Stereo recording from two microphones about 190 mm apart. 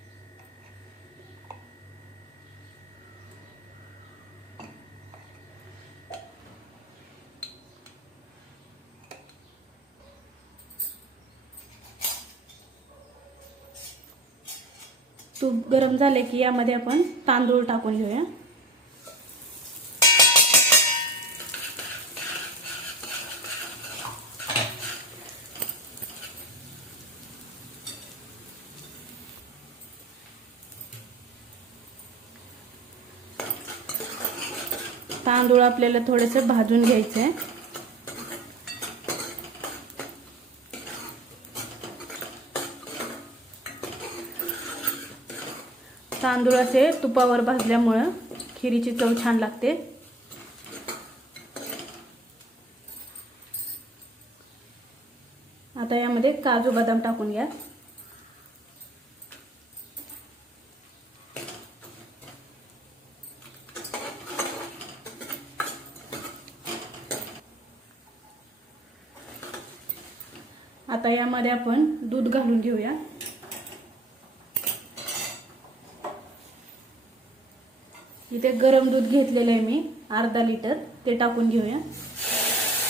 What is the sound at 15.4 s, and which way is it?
A woman's voice, 30° right (ahead or behind).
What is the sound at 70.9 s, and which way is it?
A woman's voice, 20° right (ahead or behind).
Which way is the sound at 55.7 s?
25° right (ahead or behind).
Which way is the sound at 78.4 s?
35° right (ahead or behind).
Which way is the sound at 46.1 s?
Centre (ahead or behind).